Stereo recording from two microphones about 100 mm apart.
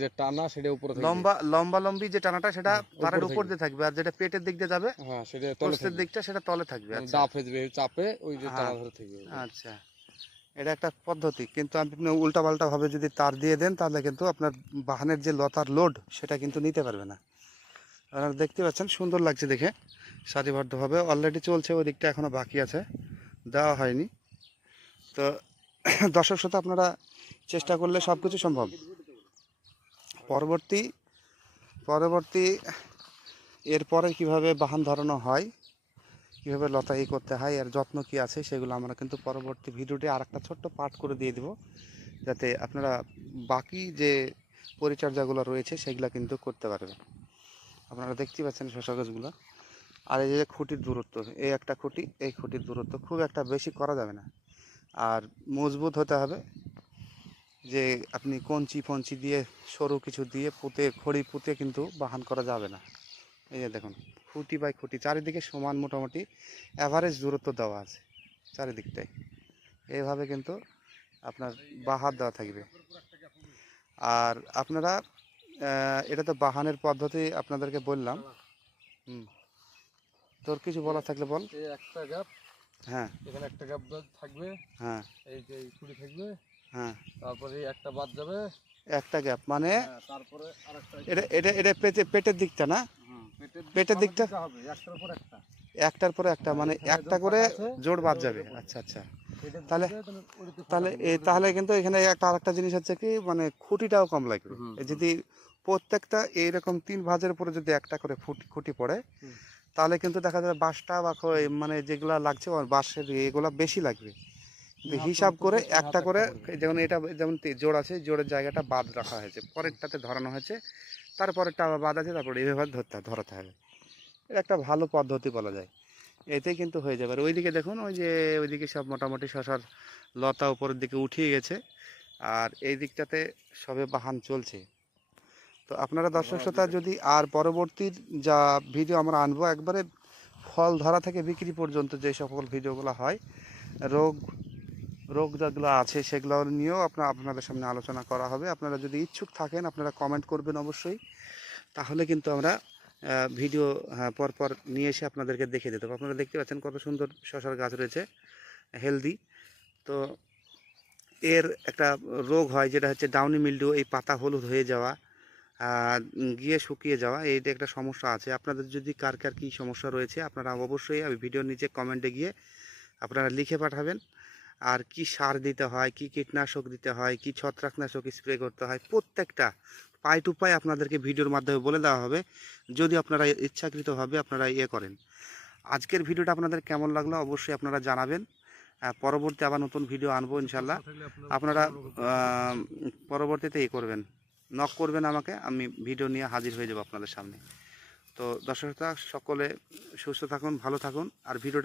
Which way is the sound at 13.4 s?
40° right (ahead or behind).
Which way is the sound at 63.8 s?
20° right (ahead or behind).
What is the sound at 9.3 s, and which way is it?
A man's voice, 45° right (ahead or behind).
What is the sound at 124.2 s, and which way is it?
Speech, 65° right (ahead or behind).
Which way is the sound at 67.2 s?
30° right (ahead or behind).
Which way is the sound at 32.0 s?
25° right (ahead or behind).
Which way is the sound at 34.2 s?
90° right.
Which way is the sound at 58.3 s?
60° right (ahead or behind).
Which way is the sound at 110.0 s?
45° right (ahead or behind).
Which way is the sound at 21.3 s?
50° right (ahead or behind).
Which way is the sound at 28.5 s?
45° right (ahead or behind).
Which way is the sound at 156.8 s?
5° right (ahead or behind).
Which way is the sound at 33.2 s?
60° right (ahead or behind).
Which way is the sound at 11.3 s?
60° right (ahead or behind).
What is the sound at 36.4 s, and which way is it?
Speech, 80° right.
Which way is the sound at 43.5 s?
40° right (ahead or behind).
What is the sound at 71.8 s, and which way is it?
Speech, 30° right (ahead or behind).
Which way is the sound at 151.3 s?
50° right (ahead or behind).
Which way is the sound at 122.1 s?
5° right (ahead or behind).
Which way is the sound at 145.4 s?
60° right (ahead or behind).